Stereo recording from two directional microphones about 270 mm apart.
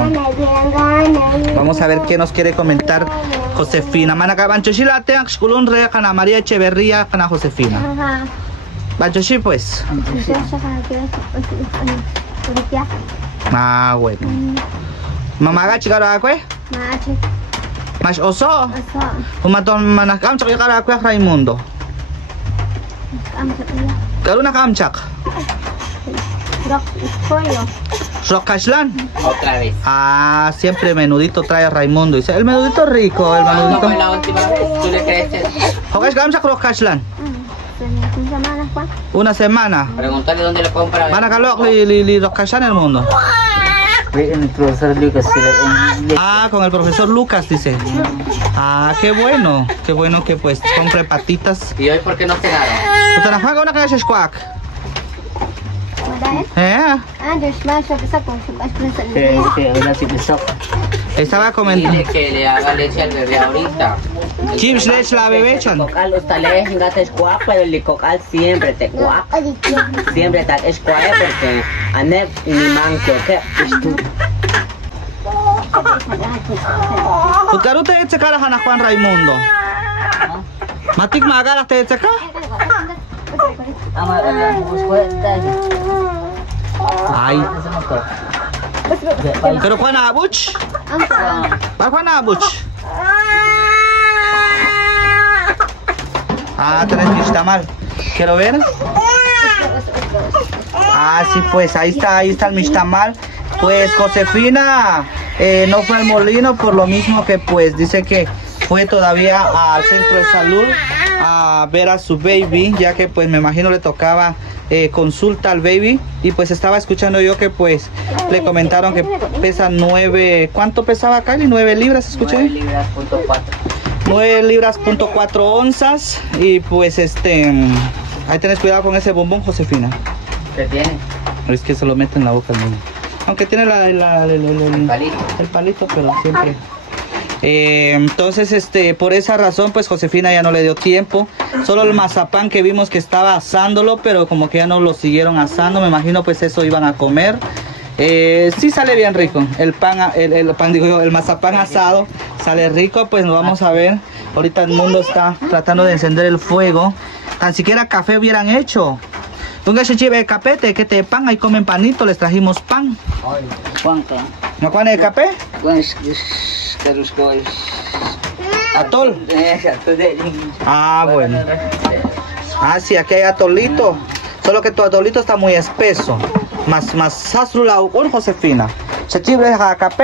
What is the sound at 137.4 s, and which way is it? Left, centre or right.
Speech, right.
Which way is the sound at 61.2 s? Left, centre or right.
Centre.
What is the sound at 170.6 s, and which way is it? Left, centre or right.
Speech, right.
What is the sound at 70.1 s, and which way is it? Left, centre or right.
Speech, left.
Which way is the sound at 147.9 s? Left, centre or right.
Centre.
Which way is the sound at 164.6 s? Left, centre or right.
Right.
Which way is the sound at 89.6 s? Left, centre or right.
Right.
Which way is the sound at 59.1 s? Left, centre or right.
Left.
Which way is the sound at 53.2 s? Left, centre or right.
Centre.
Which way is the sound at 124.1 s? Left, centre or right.
Right.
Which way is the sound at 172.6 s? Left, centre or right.
Centre.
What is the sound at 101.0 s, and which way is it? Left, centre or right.
A man's voice, centre.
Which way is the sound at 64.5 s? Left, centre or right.
Right.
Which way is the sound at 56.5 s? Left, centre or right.
Centre.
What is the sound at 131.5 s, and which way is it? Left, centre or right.
Speech, right.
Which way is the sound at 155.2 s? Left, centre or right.
Right.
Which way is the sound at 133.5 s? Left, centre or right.
Right.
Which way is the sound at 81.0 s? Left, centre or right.
Right.